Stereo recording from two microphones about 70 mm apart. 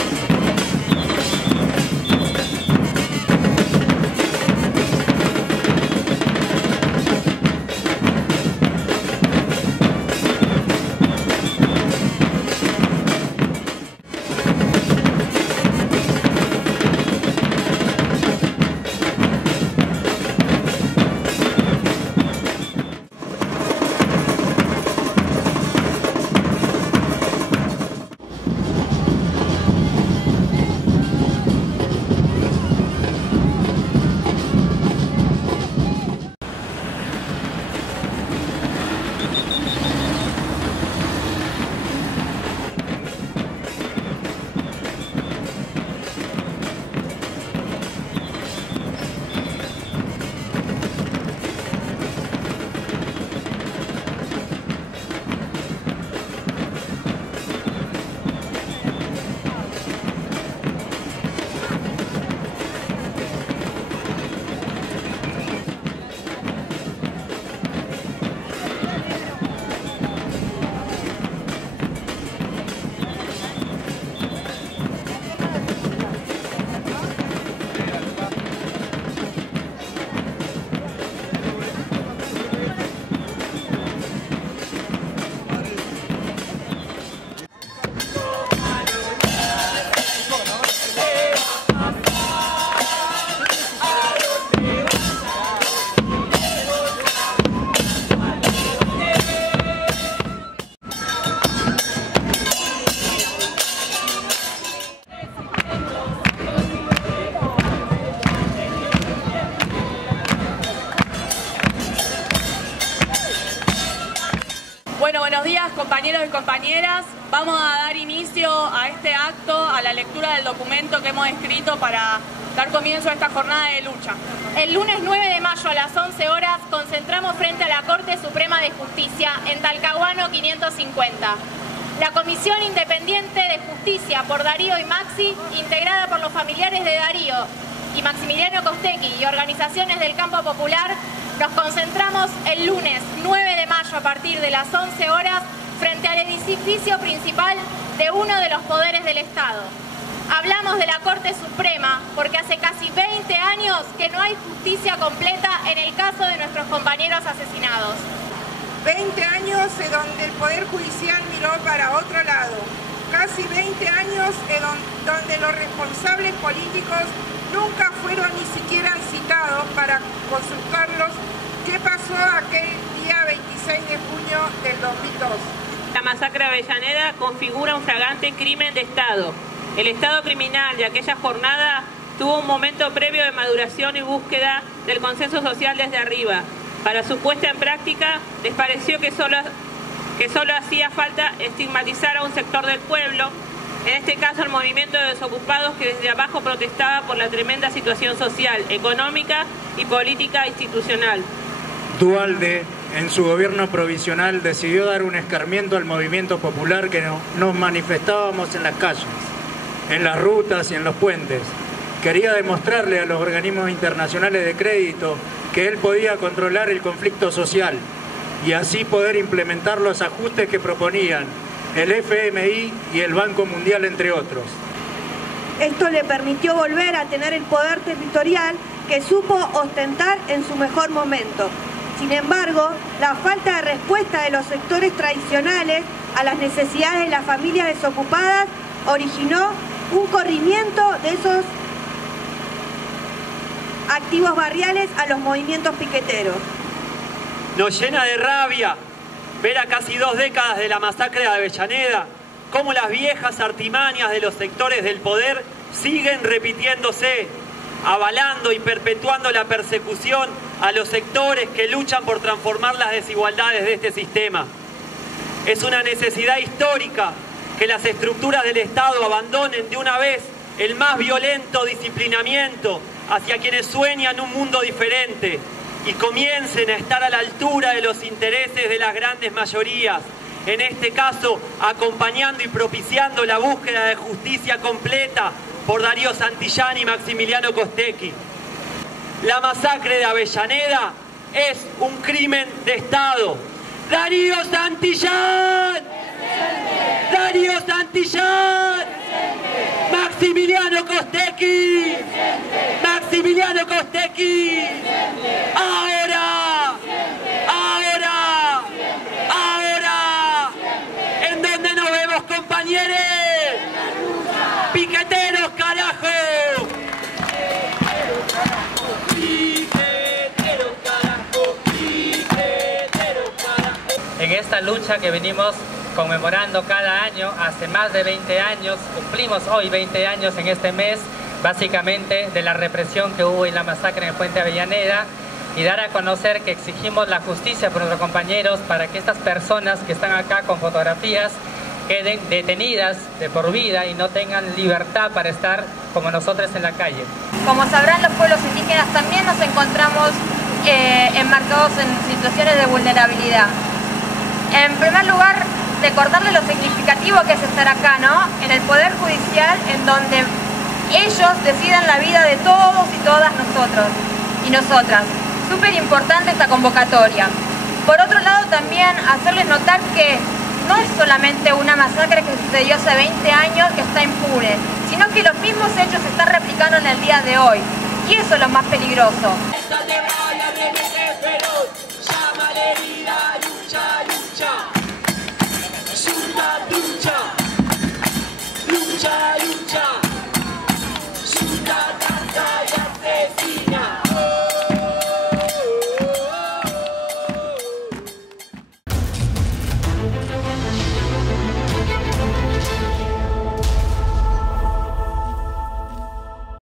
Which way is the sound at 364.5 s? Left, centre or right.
Centre.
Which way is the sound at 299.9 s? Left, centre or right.
Centre.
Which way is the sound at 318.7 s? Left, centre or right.
Left.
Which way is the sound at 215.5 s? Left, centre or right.
Centre.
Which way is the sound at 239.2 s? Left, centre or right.
Centre.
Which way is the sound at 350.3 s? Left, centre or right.
Right.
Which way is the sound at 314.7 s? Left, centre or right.
Centre.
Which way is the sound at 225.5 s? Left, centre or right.
Centre.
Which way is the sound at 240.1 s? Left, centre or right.
Centre.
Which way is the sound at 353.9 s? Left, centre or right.
Right.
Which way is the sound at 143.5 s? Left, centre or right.
Right.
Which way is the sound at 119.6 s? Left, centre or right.
Right.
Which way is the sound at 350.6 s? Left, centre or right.
Centre.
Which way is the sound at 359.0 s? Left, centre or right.
Centre.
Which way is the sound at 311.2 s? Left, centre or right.
Centre.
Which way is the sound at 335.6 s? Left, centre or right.
Centre.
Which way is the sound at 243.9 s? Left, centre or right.
Centre.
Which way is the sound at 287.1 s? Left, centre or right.
Centre.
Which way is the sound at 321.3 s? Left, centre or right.
Centre.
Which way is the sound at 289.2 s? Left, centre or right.
Centre.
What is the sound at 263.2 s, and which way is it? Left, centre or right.
A man's voice, centre.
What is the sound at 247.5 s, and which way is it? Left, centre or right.
A man's voice, centre.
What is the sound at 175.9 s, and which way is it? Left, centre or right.
Speech, right.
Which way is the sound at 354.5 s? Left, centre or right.
Centre.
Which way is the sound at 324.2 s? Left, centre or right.
Right.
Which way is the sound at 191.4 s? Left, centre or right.
Right.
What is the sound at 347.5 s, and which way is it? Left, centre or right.
Speech, centre.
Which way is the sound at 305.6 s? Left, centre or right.
Centre.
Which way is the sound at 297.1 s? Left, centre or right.
Centre.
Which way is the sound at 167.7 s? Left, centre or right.
Right.